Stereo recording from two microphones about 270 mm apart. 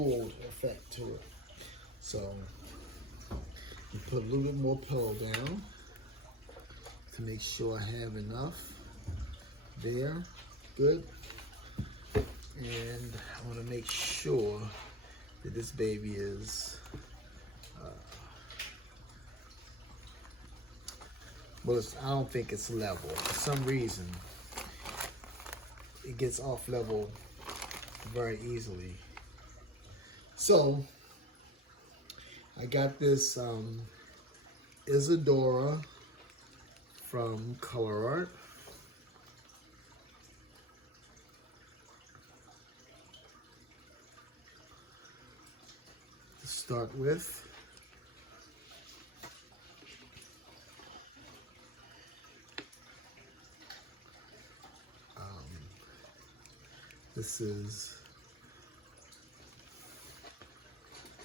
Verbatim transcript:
cold effect to it. So you put a little bit more pillow down to make sure I have enough there. Good. And I want to make sure that this baby is uh, well, it's, I don't think it's level. For some reason, it gets off level very easily. So I got this um, Isadora from Color Art. To start with. Um, this is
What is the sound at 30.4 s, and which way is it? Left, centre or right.
Speech, right.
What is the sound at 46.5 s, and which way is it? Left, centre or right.
Speech, centre.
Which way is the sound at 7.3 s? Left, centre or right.
Centre.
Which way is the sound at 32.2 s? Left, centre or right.
Right.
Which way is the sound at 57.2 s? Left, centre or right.
Centre.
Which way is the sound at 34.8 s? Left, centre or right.
Centre.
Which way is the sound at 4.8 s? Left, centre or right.
Right.